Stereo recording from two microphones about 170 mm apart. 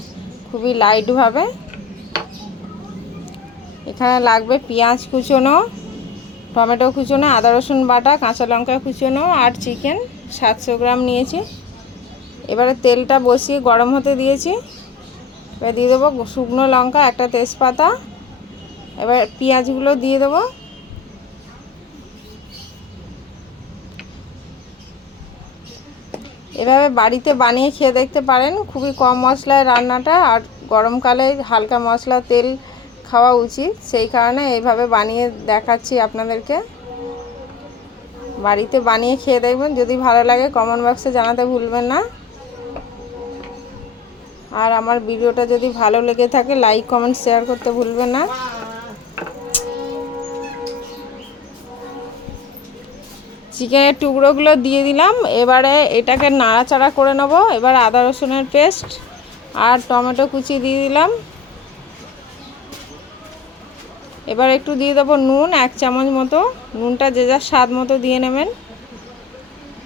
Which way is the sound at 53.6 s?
35° left (ahead or behind).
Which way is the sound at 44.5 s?
30° left (ahead or behind).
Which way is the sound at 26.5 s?
30° left (ahead or behind).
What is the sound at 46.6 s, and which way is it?
Speech, 35° left (ahead or behind).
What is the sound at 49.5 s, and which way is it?
Music, 30° left (ahead or behind).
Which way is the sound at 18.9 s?
30° left (ahead or behind).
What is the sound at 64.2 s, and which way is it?
Speech, 30° left (ahead or behind).